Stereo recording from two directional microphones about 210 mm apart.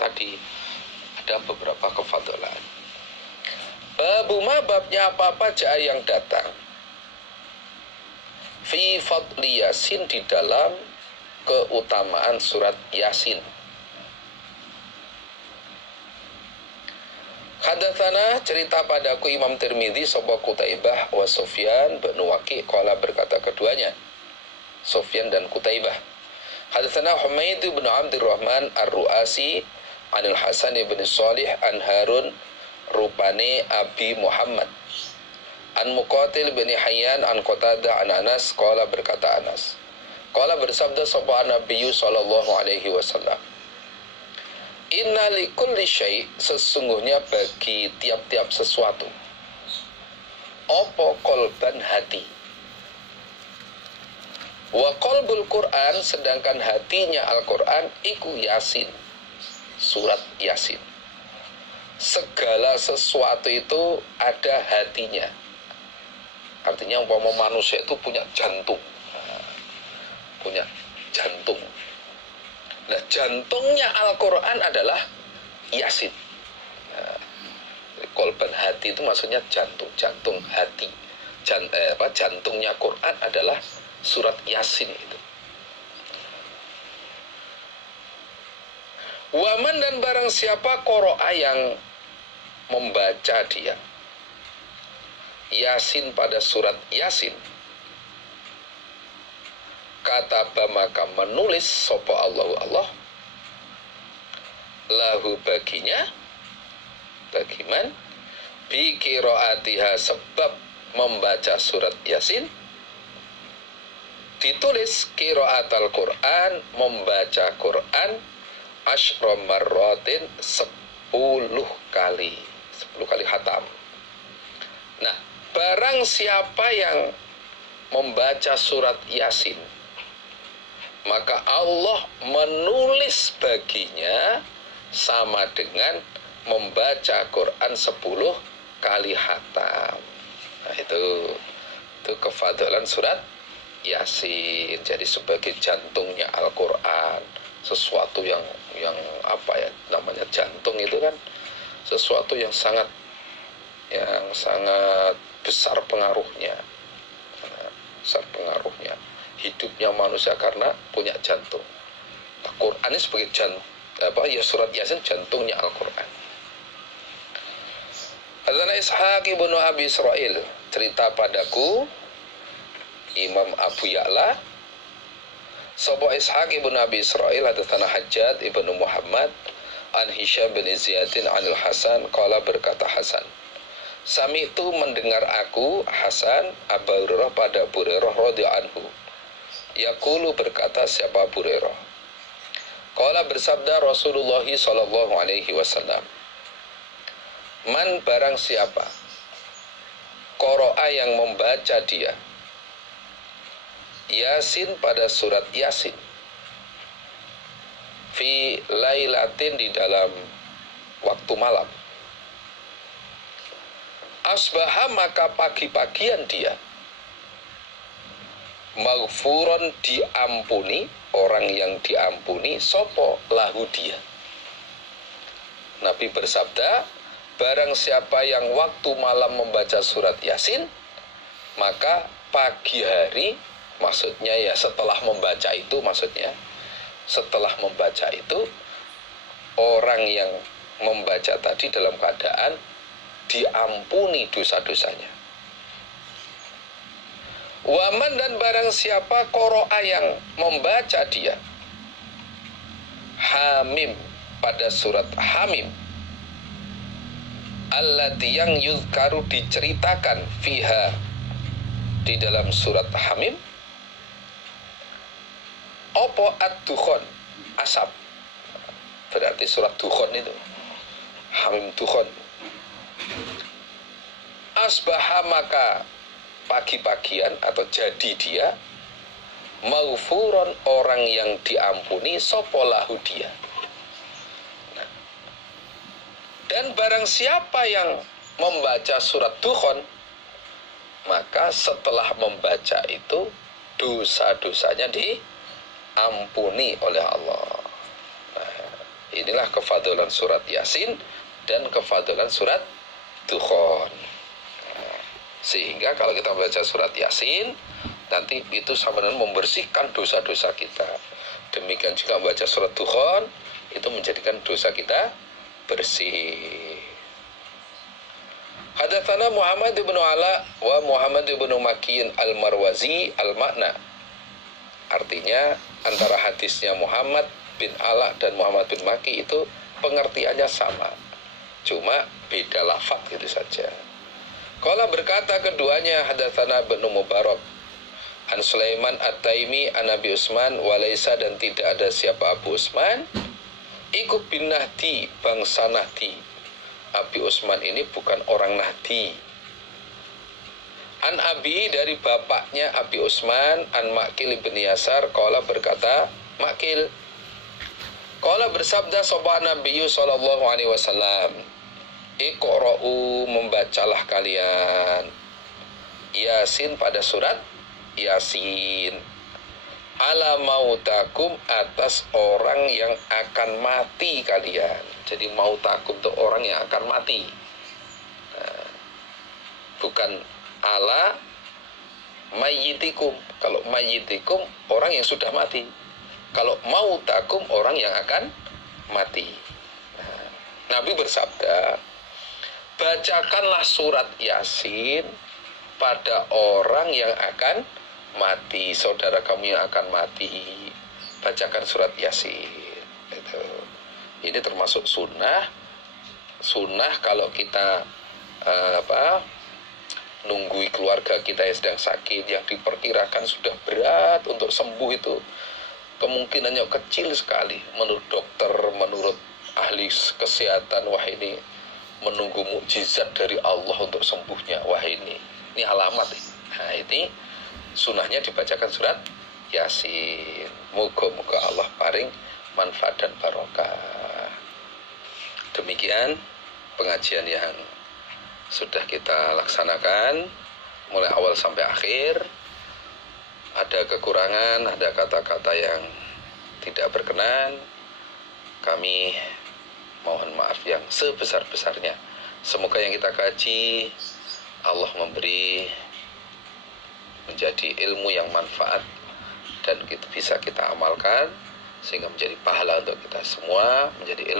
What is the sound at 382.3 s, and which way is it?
A man's voice, 30° left (ahead or behind).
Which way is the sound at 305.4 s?
35° left (ahead or behind).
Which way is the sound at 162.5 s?
30° left (ahead or behind).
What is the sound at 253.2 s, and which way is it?
A man's voice, 35° left (ahead or behind).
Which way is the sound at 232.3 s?
35° left (ahead or behind).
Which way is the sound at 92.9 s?
35° left (ahead or behind).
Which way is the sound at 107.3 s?
30° left (ahead or behind).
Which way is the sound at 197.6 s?
35° left (ahead or behind).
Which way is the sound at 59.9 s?
35° left (ahead or behind).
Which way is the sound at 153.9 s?
35° left (ahead or behind).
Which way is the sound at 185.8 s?
35° left (ahead or behind).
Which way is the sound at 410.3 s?
30° left (ahead or behind).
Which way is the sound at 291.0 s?
35° left (ahead or behind).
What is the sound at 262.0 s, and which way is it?
Speech, 35° left (ahead or behind).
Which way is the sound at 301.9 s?
35° left (ahead or behind).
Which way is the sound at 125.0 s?
30° left (ahead or behind).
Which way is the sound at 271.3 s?
35° left (ahead or behind).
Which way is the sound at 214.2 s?
30° left (ahead or behind).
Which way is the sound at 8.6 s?
35° left (ahead or behind).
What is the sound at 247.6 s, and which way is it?
A man's voice, 35° left (ahead or behind).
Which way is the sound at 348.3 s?
35° left (ahead or behind).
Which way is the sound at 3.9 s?
35° left (ahead or behind).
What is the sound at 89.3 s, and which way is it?
A man's voice, 35° left (ahead or behind).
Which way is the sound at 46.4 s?
35° left (ahead or behind).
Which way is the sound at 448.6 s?
35° left (ahead or behind).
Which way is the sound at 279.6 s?
35° left (ahead or behind).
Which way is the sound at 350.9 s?
35° left (ahead or behind).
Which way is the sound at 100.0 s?
35° left (ahead or behind).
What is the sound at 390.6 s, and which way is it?
A man's voice, 30° left (ahead or behind).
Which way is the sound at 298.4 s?
30° left (ahead or behind).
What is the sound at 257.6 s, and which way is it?
Speech, 30° left (ahead or behind).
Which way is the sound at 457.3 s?
35° left (ahead or behind).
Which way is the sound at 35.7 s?
30° left (ahead or behind).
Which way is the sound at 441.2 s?
35° left (ahead or behind).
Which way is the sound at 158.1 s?
35° left (ahead or behind).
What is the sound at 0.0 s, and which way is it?
Radio, 30° left (ahead or behind).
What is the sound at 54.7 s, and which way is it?
Speech, 30° left (ahead or behind).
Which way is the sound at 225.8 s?
30° left (ahead or behind).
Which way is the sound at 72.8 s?
35° left (ahead or behind).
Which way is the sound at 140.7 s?
35° left (ahead or behind).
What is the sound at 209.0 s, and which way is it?
Speech, 35° left (ahead or behind).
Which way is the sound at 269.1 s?
35° left (ahead or behind).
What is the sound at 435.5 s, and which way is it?
Speech, 35° left (ahead or behind).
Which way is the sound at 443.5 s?
35° left (ahead or behind).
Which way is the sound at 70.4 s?
30° left (ahead or behind).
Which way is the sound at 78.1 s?
35° left (ahead or behind).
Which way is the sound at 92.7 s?
30° left (ahead or behind).